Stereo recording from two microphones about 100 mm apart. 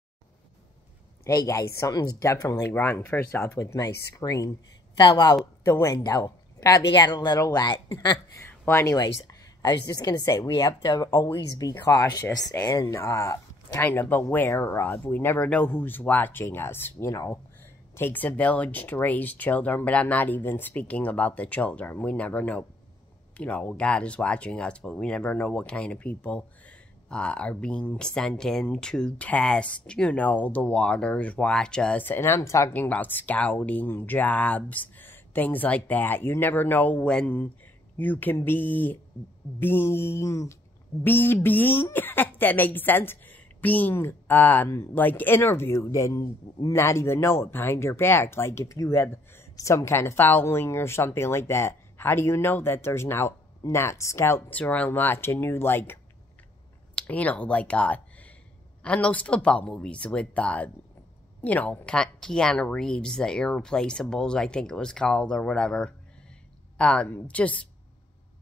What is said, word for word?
Hey guys, something's definitely wrong. First off, with my screen. Fell out the window. Probably got a little wet. Well, anyways, I was just going to say, we have to always be cautious and uh, kind of aware of. We never know who's watching us, you know. Takes a village to raise children, but I'm not even speaking about the children. We never know, you know, God is watching us, but we never know what kind of people Uh, are being sent in to test, you know, the waters, watch us. And I'm talking about scouting, jobs, things like that. You never know when you can be being, be being, if that makes sense, being, um, like, interviewed and not even know it behind your back. Like, if you have some kind of following or something like that, how do you know that there's now not scouts around watching you, like, you know, like, uh, on those football movies with, uh, you know, Keanu Reeves, The Irreplaceables, I think it was called, or whatever. Um, just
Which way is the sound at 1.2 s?
35° left (ahead or behind).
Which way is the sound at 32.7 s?
15° left (ahead or behind).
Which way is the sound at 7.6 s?
50° left (ahead or behind).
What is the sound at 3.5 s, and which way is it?
Speech, 30° left (ahead or behind).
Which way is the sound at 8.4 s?
30° left (ahead or behind).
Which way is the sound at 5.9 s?
40° left (ahead or behind).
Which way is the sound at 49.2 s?
25° left (ahead or behind).